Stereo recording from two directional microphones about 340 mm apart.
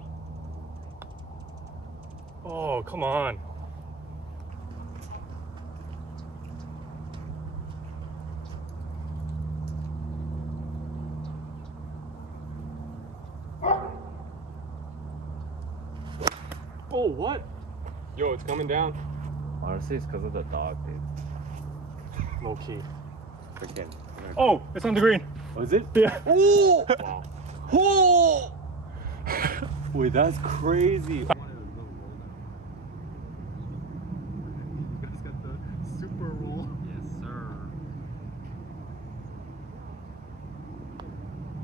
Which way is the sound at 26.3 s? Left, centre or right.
Right.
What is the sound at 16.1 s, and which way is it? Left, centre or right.
Whip, centre.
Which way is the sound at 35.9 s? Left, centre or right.
Centre.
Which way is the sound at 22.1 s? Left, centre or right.
Centre.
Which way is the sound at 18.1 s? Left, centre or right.
Right.